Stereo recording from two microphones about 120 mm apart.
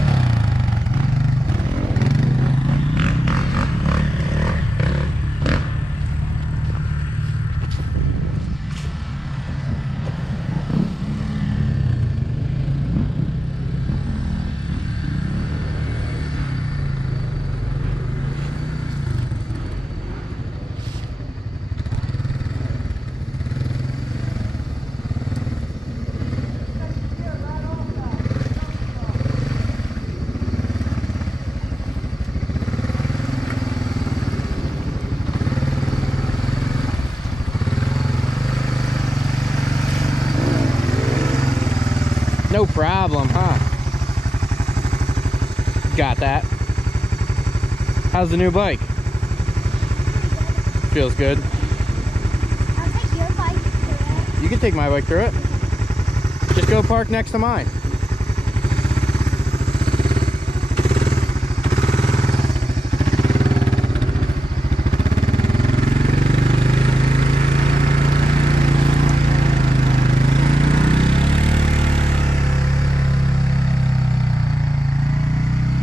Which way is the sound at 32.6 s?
5° left (ahead or behind).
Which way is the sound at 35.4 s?
5° left (ahead or behind).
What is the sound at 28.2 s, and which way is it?
Vehicle, centre (ahead or behind).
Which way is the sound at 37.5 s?
5° left (ahead or behind).